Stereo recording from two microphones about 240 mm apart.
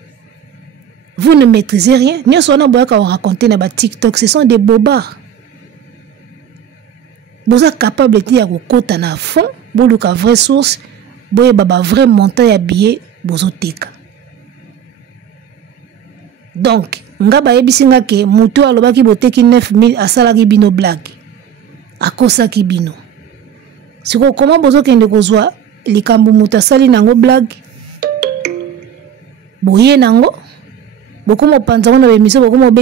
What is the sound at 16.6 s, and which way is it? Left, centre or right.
A woman's voice, right.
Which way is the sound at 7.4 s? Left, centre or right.
Right.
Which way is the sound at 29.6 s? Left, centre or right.
Right.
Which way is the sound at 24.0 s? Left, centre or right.
Right.